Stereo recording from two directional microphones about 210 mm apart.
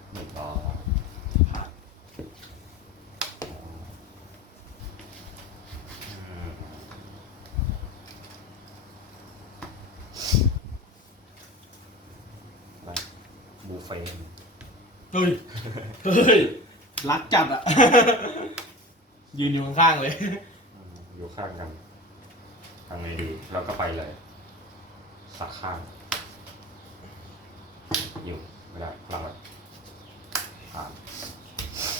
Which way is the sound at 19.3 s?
20° left (ahead or behind).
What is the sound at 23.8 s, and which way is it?
Speech, 15° right (ahead or behind).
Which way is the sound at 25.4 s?
20° right (ahead or behind).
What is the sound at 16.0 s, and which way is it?
Speech, 40° left (ahead or behind).